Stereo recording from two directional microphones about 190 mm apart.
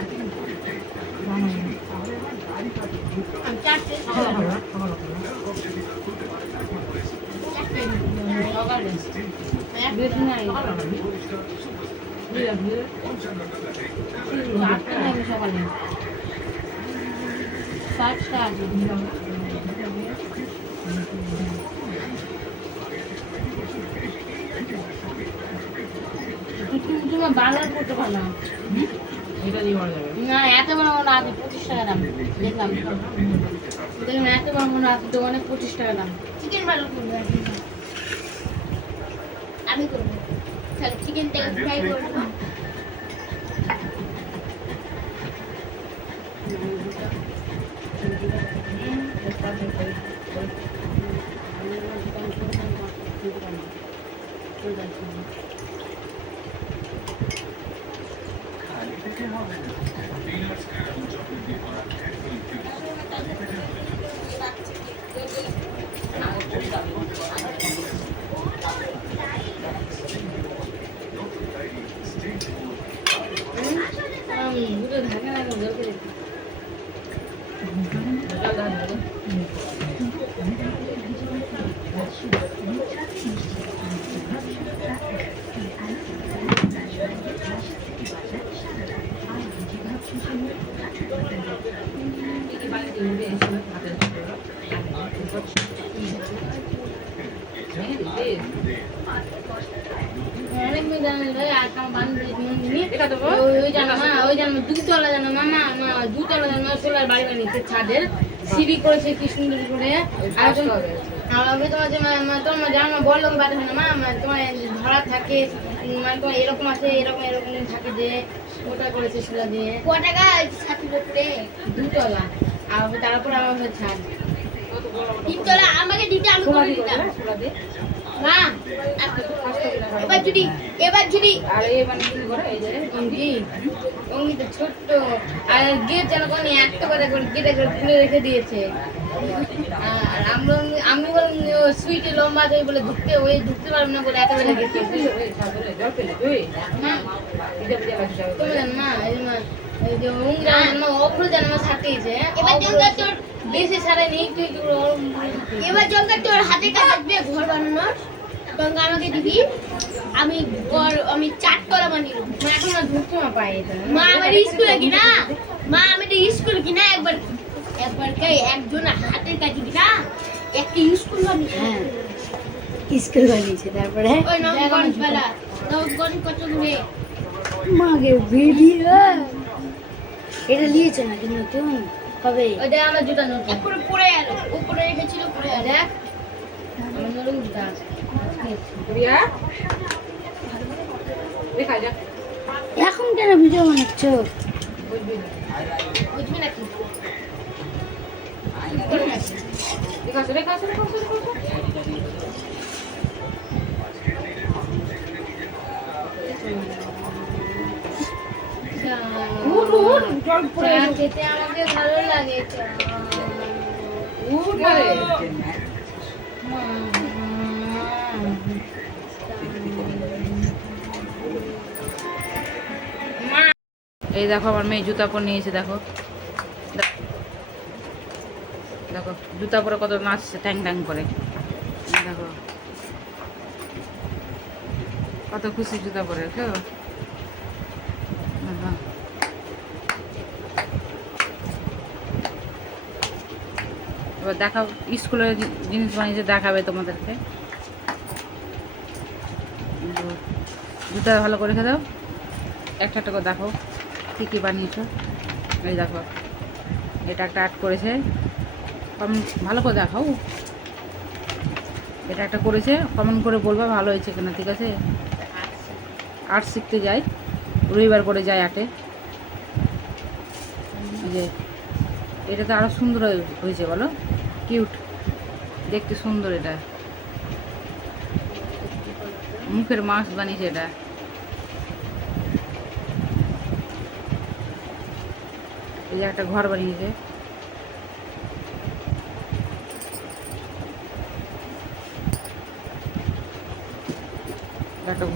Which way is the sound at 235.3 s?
5° left (ahead or behind).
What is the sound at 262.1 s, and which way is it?
Speech, 10° right (ahead or behind).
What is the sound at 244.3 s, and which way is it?
Speech, 10° right (ahead or behind).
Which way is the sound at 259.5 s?
20° right (ahead or behind).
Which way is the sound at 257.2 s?
15° right (ahead or behind).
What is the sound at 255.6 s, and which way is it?
Speech, 10° right (ahead or behind).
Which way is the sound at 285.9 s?
15° right (ahead or behind).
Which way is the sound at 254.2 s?
15° right (ahead or behind).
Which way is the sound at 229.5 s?
5° right (ahead or behind).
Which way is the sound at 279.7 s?
5° right (ahead or behind).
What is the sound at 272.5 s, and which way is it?
Speech, 15° right (ahead or behind).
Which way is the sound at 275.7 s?
10° right (ahead or behind).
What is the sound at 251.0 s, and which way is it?
Speech, 15° right (ahead or behind).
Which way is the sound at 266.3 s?
15° right (ahead or behind).